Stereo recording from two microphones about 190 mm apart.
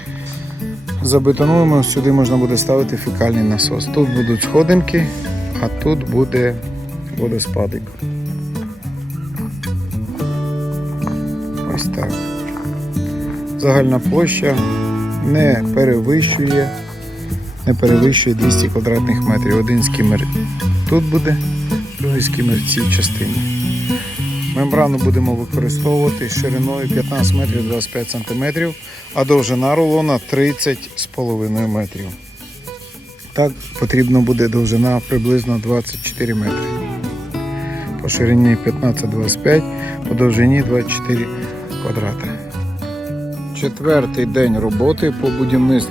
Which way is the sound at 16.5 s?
Centre (ahead or behind).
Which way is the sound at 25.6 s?
15° right (ahead or behind).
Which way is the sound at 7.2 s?
10° left (ahead or behind).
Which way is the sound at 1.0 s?
10° right (ahead or behind).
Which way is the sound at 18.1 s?
25° right (ahead or behind).